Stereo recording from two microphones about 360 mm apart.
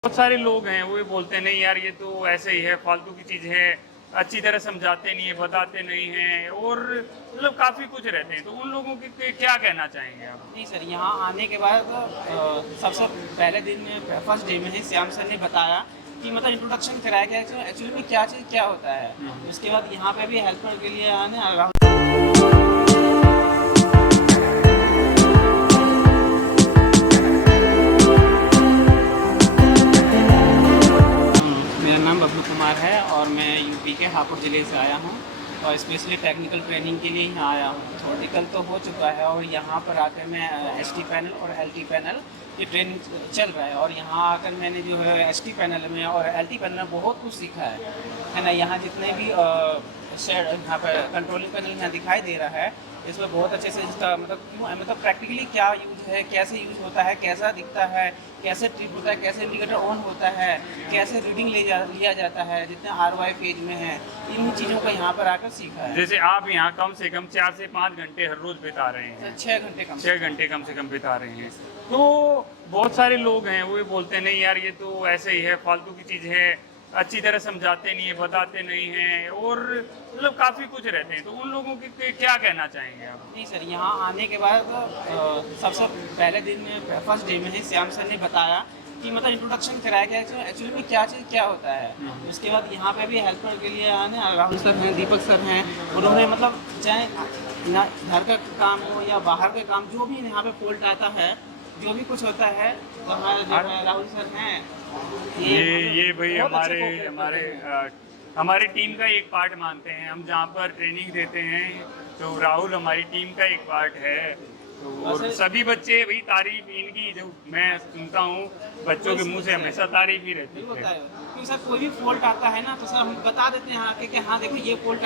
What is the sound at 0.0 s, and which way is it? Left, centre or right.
A man's voice, left.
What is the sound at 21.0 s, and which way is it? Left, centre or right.
Speech, right.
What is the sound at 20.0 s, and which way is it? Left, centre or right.
Speech, right.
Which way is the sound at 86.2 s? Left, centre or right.
Right.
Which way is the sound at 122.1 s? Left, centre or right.
Right.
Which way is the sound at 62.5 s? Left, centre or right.
Right.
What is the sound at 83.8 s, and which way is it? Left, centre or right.
Speech, right.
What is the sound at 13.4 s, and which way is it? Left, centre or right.
Speech, right.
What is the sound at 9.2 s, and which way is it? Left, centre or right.
A man's voice, left.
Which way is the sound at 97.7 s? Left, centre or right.
Right.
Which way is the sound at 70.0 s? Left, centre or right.
Left.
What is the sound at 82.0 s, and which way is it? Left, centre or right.
A man's voice, left.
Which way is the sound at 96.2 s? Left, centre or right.
Right.